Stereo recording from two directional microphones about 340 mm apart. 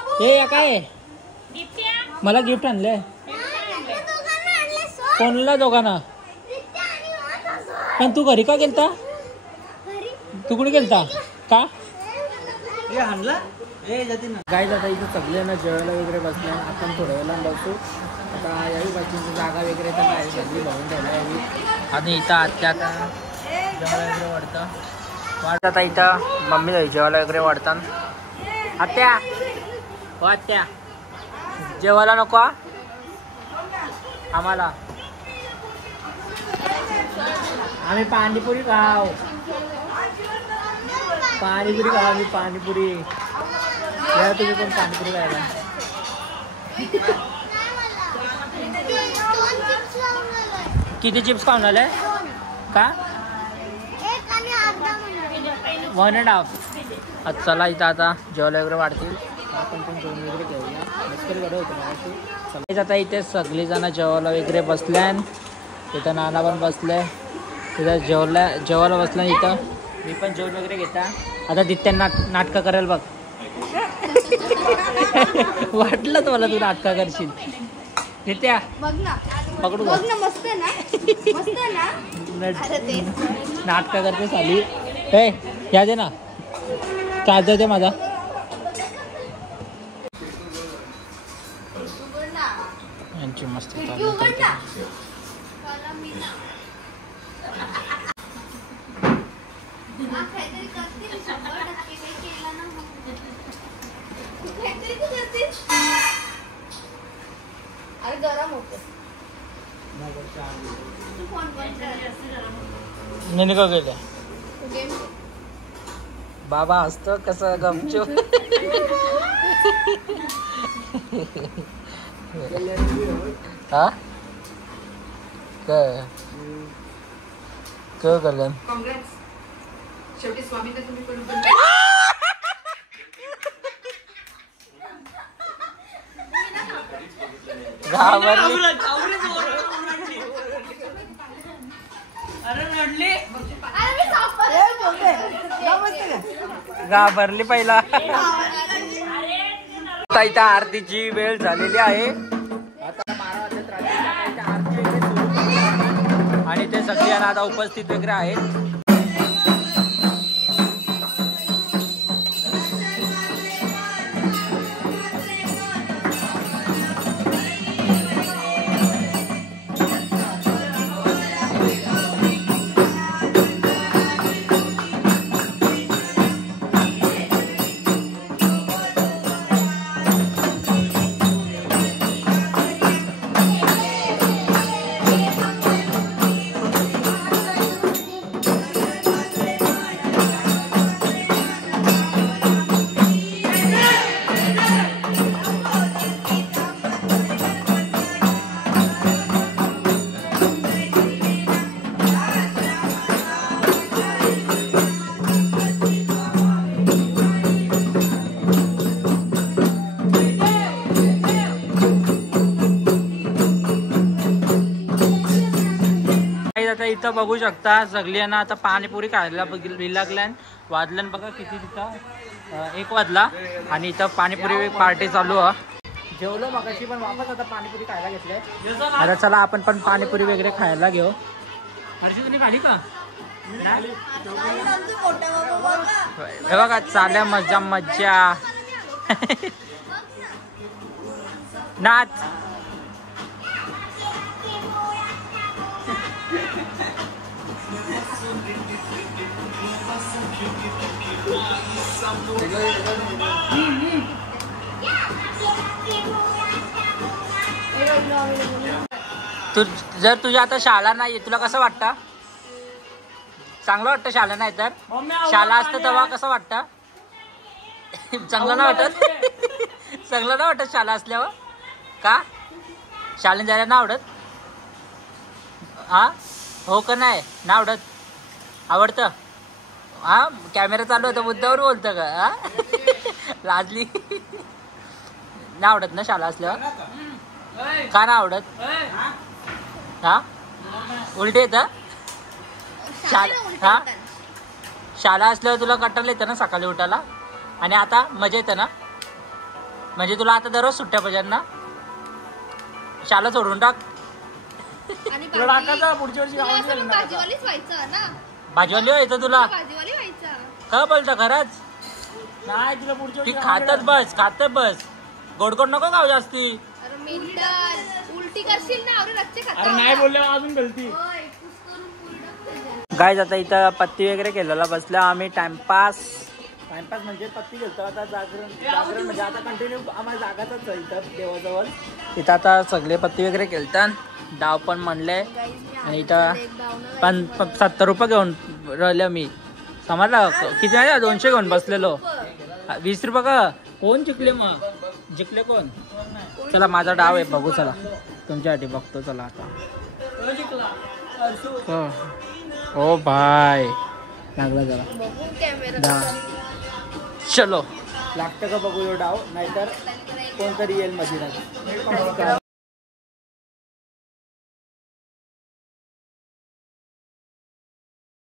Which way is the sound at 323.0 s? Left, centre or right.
Centre.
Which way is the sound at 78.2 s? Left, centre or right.
Centre.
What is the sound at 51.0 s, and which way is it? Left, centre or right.
Speech, centre.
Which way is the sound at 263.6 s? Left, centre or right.
Centre.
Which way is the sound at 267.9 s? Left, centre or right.
Centre.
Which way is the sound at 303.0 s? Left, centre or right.
Centre.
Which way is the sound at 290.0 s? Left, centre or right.
Centre.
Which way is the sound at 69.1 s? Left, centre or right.
Centre.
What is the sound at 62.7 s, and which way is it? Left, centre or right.
Speech, centre.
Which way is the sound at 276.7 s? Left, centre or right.
Centre.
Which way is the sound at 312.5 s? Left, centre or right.
Centre.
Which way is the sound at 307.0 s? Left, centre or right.
Right.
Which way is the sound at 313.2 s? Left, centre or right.
Centre.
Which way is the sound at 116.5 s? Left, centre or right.
Centre.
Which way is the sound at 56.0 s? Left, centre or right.
Centre.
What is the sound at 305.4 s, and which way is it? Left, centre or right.
A man's voice, centre.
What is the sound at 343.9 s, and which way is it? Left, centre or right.
Speech, centre.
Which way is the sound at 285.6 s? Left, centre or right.
Centre.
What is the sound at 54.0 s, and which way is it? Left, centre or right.
Children playing, centre.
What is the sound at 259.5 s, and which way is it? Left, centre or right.
A woman's voice, centre.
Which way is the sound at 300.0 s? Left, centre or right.
Centre.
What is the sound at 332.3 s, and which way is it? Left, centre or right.
A man's voice, centre.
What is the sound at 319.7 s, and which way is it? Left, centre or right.
A man's voice, left.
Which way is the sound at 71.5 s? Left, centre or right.
Centre.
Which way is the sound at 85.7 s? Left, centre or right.
Centre.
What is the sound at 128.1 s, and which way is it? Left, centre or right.
Speech, centre.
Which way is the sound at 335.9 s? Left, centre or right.
Centre.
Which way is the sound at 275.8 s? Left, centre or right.
Centre.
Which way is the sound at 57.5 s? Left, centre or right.
Centre.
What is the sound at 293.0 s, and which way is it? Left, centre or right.
Speech, centre.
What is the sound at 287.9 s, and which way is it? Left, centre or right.
Speech, centre.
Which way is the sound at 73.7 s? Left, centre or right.
Centre.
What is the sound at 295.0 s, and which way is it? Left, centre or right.
Speech, centre.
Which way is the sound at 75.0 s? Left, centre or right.
Centre.